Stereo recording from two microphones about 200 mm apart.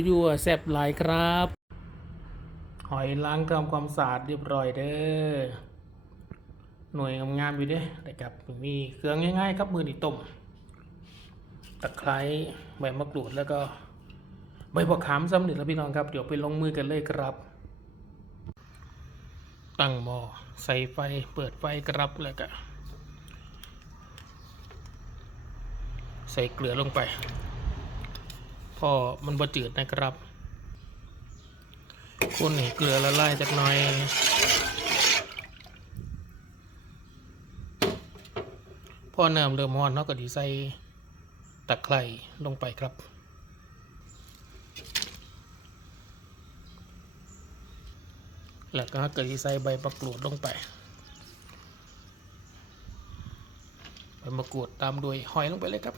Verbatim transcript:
อยู่แซ่บหลายครับหอยล้างทำความสะอาดเรียบร้อยเด้อหน่วยงามๆอยู่เด้นะครับมีเครื่องง่ายๆครับมือนี่ต้มตะไคร้ใบมะกรูดแล้วก็ใบผักขามซ้ำหนึ่งแล้วพี่น้องครับเดี๋ยวไปลงมือกันเลยครับตั้งหม้อใส่ไฟเปิดไฟครับแล้วก็ใส่เกลือลงไปพอมันบะจืดนะครับคนให้เกลือละลายจากหน่อยพอน้ำเริ่มร้อนเราก็ดีใส่ตะไคร้ลงไปครับแล้วก็เกิดใส่ใบมะกรูดลงไปใบมะกรูดตามด้วยหอยลงไปเลยครับ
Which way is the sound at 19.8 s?
10° right (ahead or behind).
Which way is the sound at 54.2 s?
15° right (ahead or behind).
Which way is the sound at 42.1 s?
15° right (ahead or behind).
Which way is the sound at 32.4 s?
15° right (ahead or behind).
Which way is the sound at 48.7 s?
20° right (ahead or behind).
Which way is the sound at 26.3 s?
10° right (ahead or behind).